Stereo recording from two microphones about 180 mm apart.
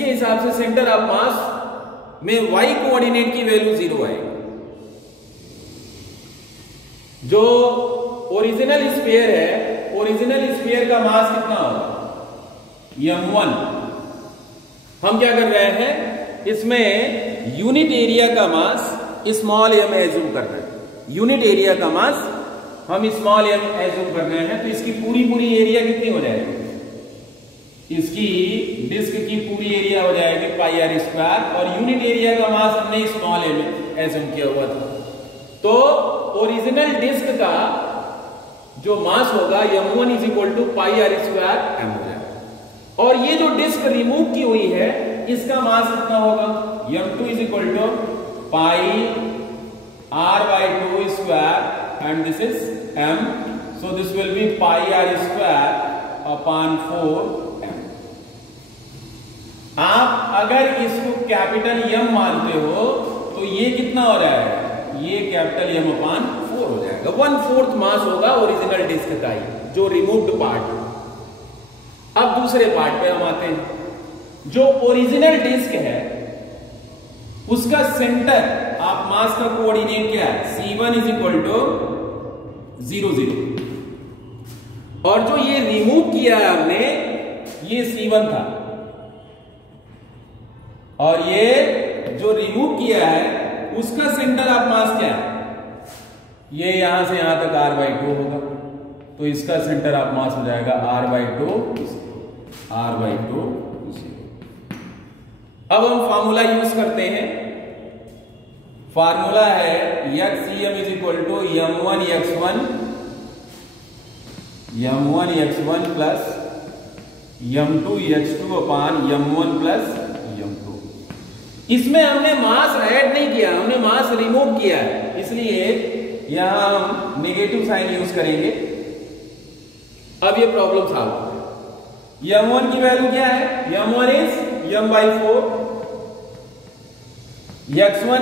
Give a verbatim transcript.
के हिसाब से सेंटर ऑफ मास में y कोऑर्डिनेट की वैल्यू जीरो आएगी। जो ओरिजिनल स्फीयर है, ओरिजिनल स्फीयर का मास कितना होगा? M one. हम क्या कर रहे हैं, इसमें यूनिट एरिया का मास स्मॉल एम एज्यूम कर रहे हैं। यूनिट एरिया का मास हम स्मॉल एम एज्यूम कर रहे हैं, तो इसकी पूरी पूरी एरिया कितनी हो जाएगी? इसकी डिस्क की पूरी एरिया हो जाएगी पाई आर स्क्वायर, और यूनिट एरिया का मास हमने स्मॉल एम एज्यूम किया हुआ था। तो ओरिजिनल डिस्क का जो मास होगा M one is equal to pi are square M हो जाएगा। और ये जो डिस्क रिमूव की हुई है इसका मास कितना होगा? M two is equal to pi R by two square and this is M, so this will be pi are square upon four M. आप अगर इसको कैपिटल एम मानते हो तो ये कितना हो जाएगा? ये कैपिटल एम अपॉन फोर हो जाएगा। वन फोर्थ मास होगा ओरिजिनल डिस्क का ही, जो रिमूव्ड पार्ट। अब दूसरे पार्ट पे हम आते हैं। जो ओरिजिनल डिस्क है उसका सेंटर आप मास का कोऑर्डिनेट क्या है? सी one is equal to zero zero. और जो ये रिमूव किया है हमने, ये सी वन था, और ये जो रिमूव किया है उसका सेंटर ऑफ मास क्या है? ये यहां से यहां तक आर बाई टू होगा, तो इसका सेंटर ऑफ मास हो जाएगा R by two R by two अब हम फार्मूला यूज करते हैं। फार्मूला है x C M is equal to M one x one M one x one plus M to x two upon M one plus M to. इसमें हमने मास add नहीं किया, हमने मास रिमूव किया है, इसलिए यहां हम नेगेटिव साइन यूज करेंगे। अब ये प्रॉब्लम सॉल्व। एम वन की वैल्यू क्या है? M one is M by four, x one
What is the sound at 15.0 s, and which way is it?
A man's voice, 50° left (ahead or behind).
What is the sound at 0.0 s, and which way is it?
A man's voice, 55° left (ahead or behind).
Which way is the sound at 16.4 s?
Centre (ahead or behind).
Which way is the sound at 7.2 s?
55° left (ahead or behind).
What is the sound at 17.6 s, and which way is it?
A man's voice, 30° right (ahead or behind).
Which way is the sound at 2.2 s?
60° left (ahead or behind).